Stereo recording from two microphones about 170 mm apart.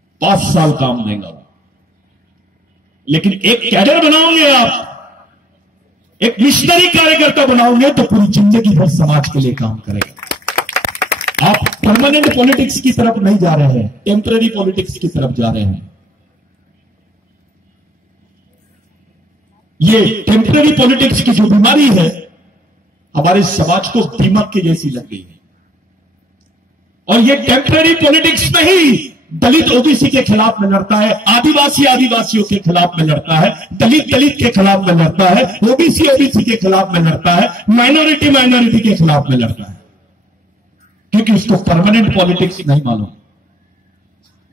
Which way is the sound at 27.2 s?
55° right (ahead or behind).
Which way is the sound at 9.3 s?
55° right (ahead or behind).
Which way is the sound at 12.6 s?
55° right (ahead or behind).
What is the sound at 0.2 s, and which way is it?
A man's voice, 55° right (ahead or behind).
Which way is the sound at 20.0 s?
55° right (ahead or behind).